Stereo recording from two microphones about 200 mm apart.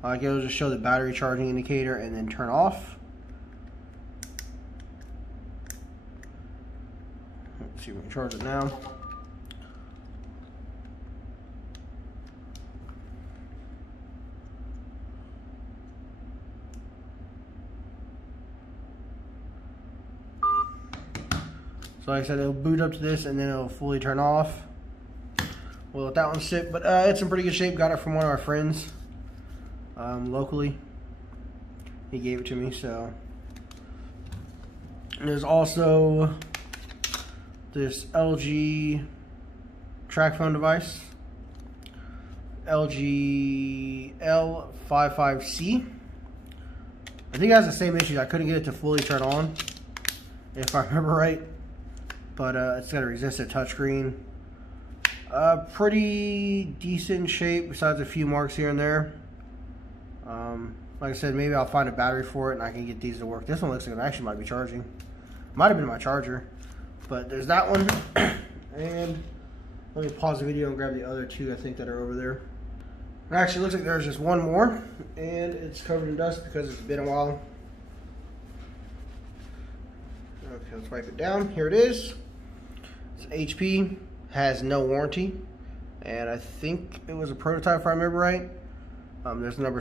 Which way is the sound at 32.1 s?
5° right (ahead or behind).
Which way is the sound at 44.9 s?
5° right (ahead or behind).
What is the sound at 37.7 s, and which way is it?
Speech, 5° right (ahead or behind).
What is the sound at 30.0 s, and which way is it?
Speech, 10° right (ahead or behind).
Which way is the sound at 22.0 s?
5° right (ahead or behind).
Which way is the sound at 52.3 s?
10° right (ahead or behind).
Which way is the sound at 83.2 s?
5° right (ahead or behind).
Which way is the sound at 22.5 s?
10° right (ahead or behind).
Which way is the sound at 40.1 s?
5° right (ahead or behind).